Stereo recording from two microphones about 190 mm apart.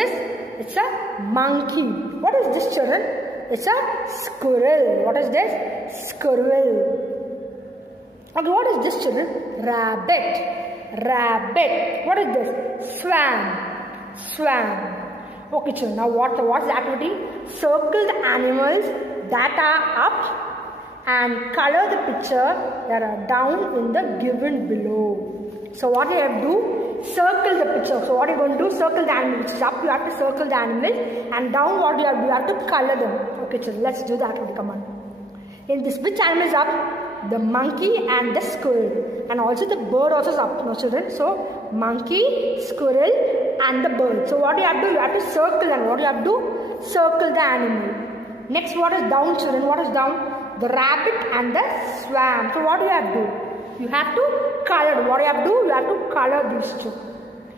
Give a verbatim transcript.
It's a monkey. What is this, children? It's a squirrel. What is this? Squirrel. Okay, what is this, children? Rabbit. Rabbit. What is this? Swan. Swan. Okay, children. Now what? What's the activity? Circle the animals that are up and color the picture that are down in the given below. So what you have to do? Circle the picture. So what you are going to do? Circle the animal. Which is up, you have to circle the animal, and down what you have to do? You have to color them. Okay, children. Let's do the activity. Come on. In this, which animal is up? The monkey and the squirrel, and also the bird also is up. No, children. So monkey, squirrel, and the bird. So what you have to do? You have to circle them. What you have to do? Circle the animal. Next, what is down, children? What is down? The rabbit and the swan. So what do you have to do? You have to color. What you have to do? You have to color these two.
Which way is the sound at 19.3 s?
10° right (ahead or behind).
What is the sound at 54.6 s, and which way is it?
A woman's voice, 15° right (ahead or behind).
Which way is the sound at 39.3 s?
20° right (ahead or behind).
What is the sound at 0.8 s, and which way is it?
A woman's voice, 5° right (ahead or behind).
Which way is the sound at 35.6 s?
20° right (ahead or behind).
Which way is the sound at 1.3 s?
20° right (ahead or behind).